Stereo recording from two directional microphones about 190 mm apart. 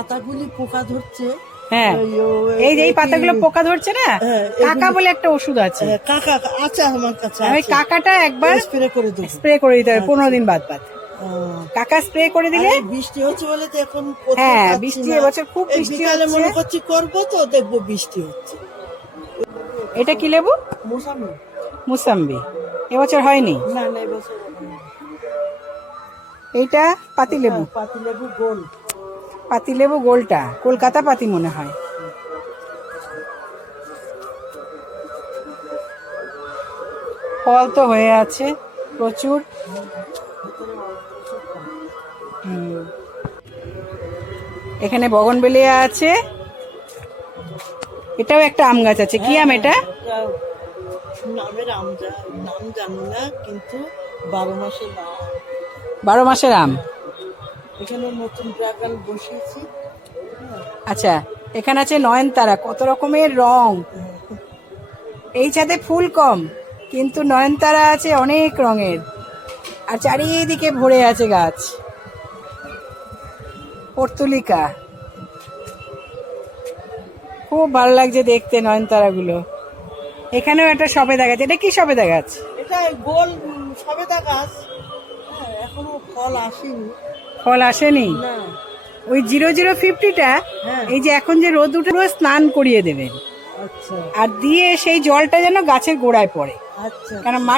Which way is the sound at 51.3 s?
40° right (ahead or behind).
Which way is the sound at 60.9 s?
5° right (ahead or behind).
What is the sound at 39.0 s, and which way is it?
A woman's voice, 10° right (ahead or behind).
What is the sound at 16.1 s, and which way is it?
Speech, 40° right (ahead or behind).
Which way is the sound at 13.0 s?
45° right (ahead or behind).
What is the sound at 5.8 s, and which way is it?
Speech, 50° right (ahead or behind).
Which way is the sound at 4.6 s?
5° right (ahead or behind).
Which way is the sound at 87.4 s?
10° right (ahead or behind).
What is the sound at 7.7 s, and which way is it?
Speech, 5° right (ahead or behind).